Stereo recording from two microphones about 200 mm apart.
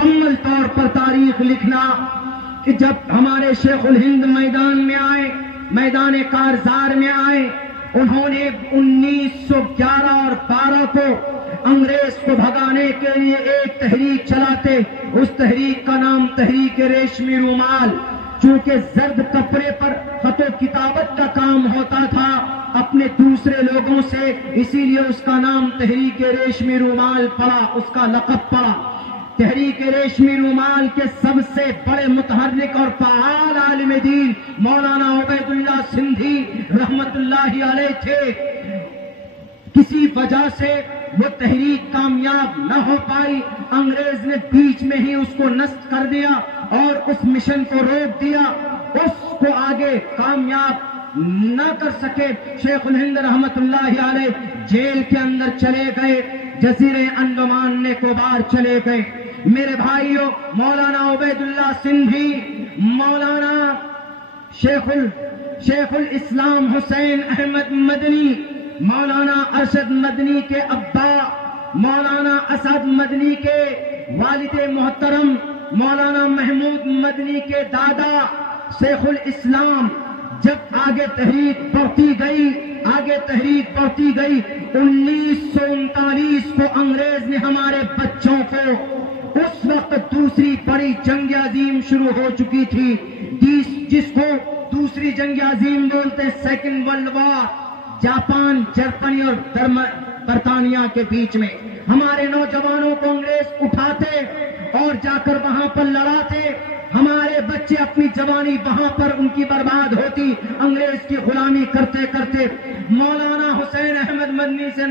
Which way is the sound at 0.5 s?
50° right (ahead or behind).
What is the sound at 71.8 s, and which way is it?
A man's voice, 50° right (ahead or behind).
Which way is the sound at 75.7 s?
50° right (ahead or behind).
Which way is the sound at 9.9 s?
50° right (ahead or behind).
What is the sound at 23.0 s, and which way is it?
A man's voice, 50° right (ahead or behind).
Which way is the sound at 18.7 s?
50° right (ahead or behind).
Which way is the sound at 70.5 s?
50° right (ahead or behind).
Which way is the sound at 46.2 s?
50° right (ahead or behind).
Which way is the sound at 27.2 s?
50° right (ahead or behind).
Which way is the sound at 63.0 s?
50° right (ahead or behind).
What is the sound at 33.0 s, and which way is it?
A man's voice, 50° right (ahead or behind).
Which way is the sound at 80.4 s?
50° right (ahead or behind).